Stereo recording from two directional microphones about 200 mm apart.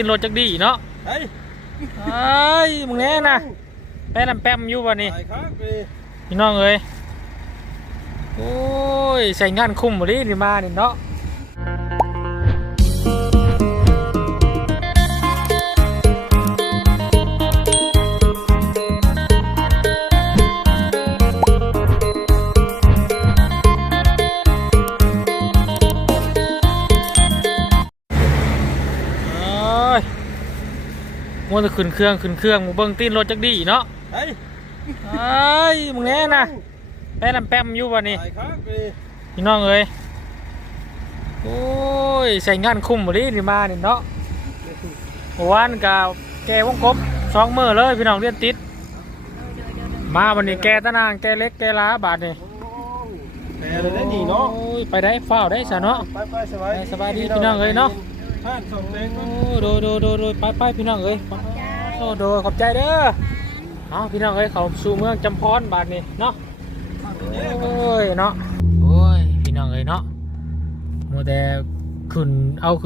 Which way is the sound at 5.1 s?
55° right (ahead or behind).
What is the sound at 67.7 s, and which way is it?
Speech, 20° left (ahead or behind).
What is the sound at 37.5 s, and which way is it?
Speech, 10° left (ahead or behind).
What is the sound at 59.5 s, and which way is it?
Speech, 30° left (ahead or behind).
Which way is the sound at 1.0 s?
30° right (ahead or behind).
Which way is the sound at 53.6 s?
45° right (ahead or behind).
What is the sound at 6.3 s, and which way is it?
Speech, 5° right (ahead or behind).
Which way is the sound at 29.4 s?
Centre (ahead or behind).